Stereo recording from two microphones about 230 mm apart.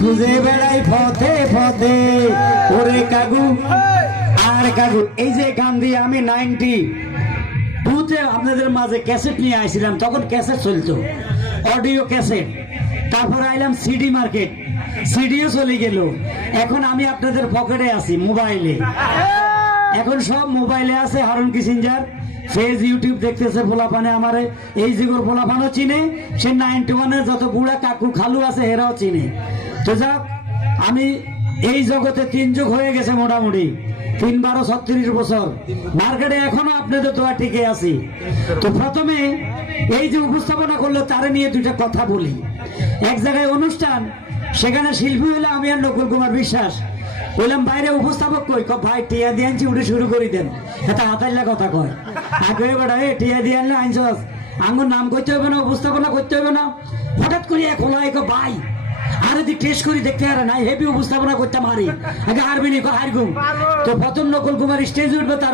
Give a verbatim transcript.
খুঁজে বেড়াই পথে পথে ওরে কাকু আর কাকু। এই যে গান দিয়ে আমি নাইনটি টুতে আপনাদের মাঝে ক্যাসেট নিয়ে আসছিলাম, তখন ক্যাসেট চলতো, অডিও ক্যাসেট। তারপর আইলাম সিডি মার্কেট, সিডিও চলে গেল। এখন আমি আপনাদের পকেটে আছি মোবাইলে, এখন সব মোবাইলে আছে হারুন কিসিঞ্জার, ফেজ ইউটিউব দেখতেছে পোলাপানে আমারে, এই যুগের পোলাপানও চিনে, সে নাইনটি ওয়ানের যত বুড়া কাকু খালু আছে এরাও চিনে। তো যাক, আমি এই জগতে তিন যুগ হয়ে গেছে মোটামুটি, তিন বারো ছত্রিশ বছর মার্কেটে এখনো আপনাদের তো টিকে আছি। তো প্রথমে এই যে উপস্থাপনা করলো তারে নিয়ে দুইটা কথা বলি। এক জায়গায় অনুষ্ঠান, সেখানে শিল্পী হলো আমি আর নকুল কুমার বিশ্বাস, বললাম বাইরে উপস্থাপক কই, ভাই টিয়া দিয়ে আনছি উঠে শুরু করে দেন, এটা হাতাইলা কথা কয়। আগে বেটা এ টিয়া দিয়ে আনলে আনছস, আঙ্গুর নাম করতে হবে না, উপস্থাপনা করতে হবে না। হঠাৎ করে খোলা এক ভাই আর যদি টেস্ট করি দেখতে পারে না, হেভি উপস্থাপনা করতাম হারি আগে হারবিনি হারগুম। তো প্রথম নকুল কুমার স্টেজ উঠবে, তার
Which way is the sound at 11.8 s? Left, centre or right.
Left.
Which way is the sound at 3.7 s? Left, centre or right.
Left.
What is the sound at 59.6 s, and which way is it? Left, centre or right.
A man's voice, left.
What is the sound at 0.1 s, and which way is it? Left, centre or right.
A man's voice, left.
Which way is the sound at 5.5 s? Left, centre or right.
Left.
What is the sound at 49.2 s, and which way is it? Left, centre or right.
A man's voice, left.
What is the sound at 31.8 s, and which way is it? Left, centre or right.
A man's voice, left.